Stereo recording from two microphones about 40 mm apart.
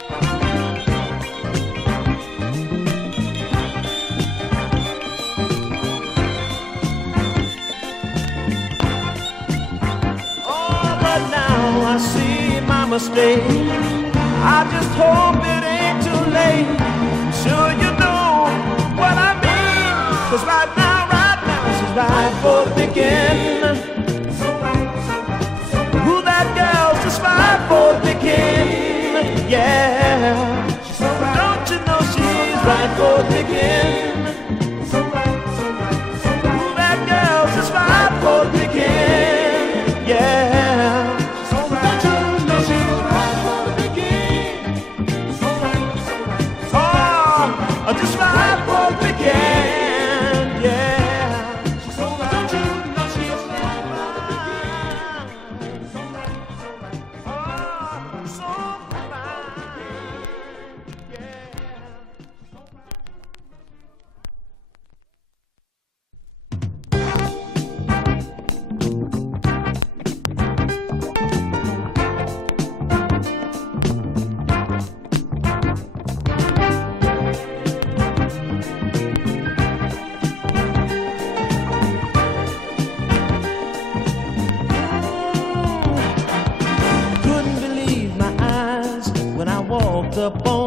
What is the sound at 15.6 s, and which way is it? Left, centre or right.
Music, centre.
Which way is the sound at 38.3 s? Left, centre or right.
Centre.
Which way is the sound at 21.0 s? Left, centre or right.
Centre.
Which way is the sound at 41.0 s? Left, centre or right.
Centre.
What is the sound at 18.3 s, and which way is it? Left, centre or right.
Music, centre.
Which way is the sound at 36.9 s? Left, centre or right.
Right.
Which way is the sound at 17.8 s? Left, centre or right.
Centre.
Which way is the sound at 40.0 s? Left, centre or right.
Centre.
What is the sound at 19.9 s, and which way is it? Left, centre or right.
Music, centre.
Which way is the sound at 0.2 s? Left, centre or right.
Centre.